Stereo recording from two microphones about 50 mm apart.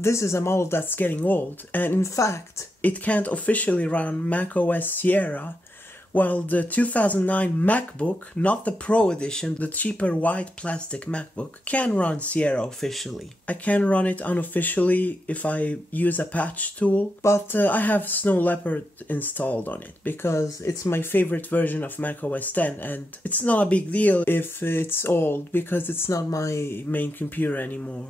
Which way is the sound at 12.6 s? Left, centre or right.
Centre.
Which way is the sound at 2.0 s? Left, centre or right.
Left.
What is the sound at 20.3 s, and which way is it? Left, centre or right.
Speech, left.